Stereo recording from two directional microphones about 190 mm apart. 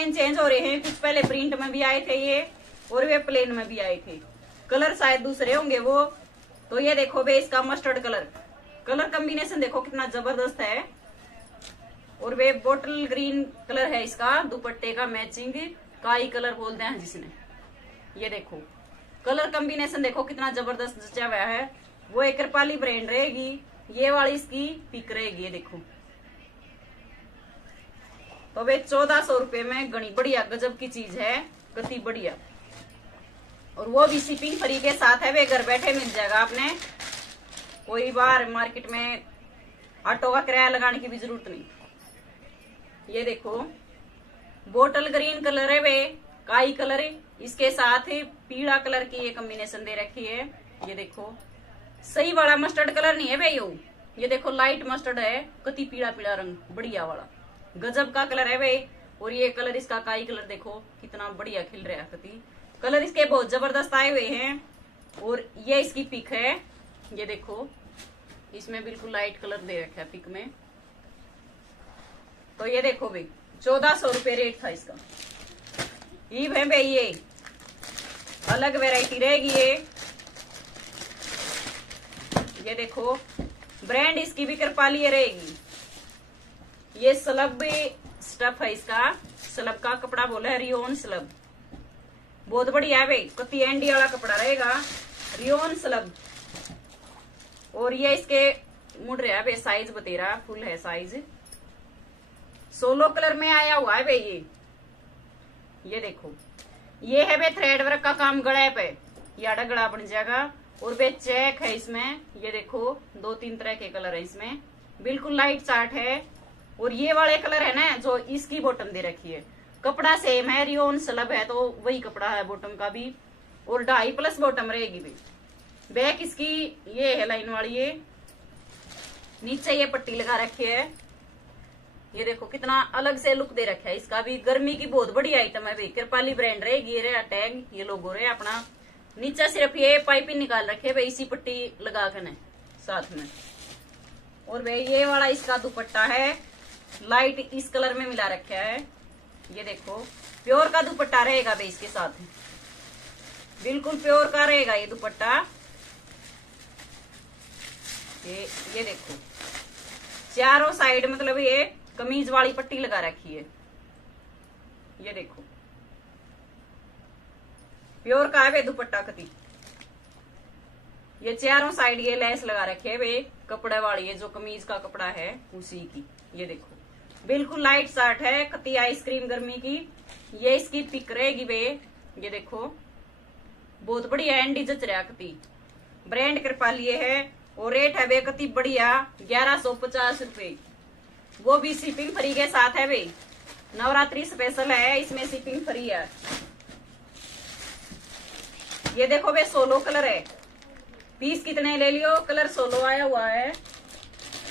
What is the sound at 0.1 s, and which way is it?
A woman's voice, centre (ahead or behind).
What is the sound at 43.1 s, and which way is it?
Speech, centre (ahead or behind).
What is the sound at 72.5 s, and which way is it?
A woman's voice, 10° left (ahead or behind).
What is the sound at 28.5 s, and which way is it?
A woman's voice, centre (ahead or behind).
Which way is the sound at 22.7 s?
10° left (ahead or behind).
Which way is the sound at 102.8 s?
10° left (ahead or behind).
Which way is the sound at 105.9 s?
10° left (ahead or behind).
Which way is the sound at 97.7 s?
10° left (ahead or behind).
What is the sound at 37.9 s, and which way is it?
A woman's voice, centre (ahead or behind).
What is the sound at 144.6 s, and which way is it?
A woman's voice, 15° left (ahead or behind).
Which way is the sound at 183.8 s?
Centre (ahead or behind).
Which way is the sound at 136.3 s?
10° left (ahead or behind).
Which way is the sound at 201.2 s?
10° left (ahead or behind).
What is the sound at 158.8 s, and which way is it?
A woman's voice, 5° left (ahead or behind).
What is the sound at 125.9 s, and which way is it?
A woman's voice, 5° left (ahead or behind).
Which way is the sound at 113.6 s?
5° left (ahead or behind).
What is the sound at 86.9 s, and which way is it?
A woman's voice, centre (ahead or behind).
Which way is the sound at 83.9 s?
5° left (ahead or behind).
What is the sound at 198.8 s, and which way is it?
A woman's voice, 5° left (ahead or behind).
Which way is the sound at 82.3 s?
5° left (ahead or behind).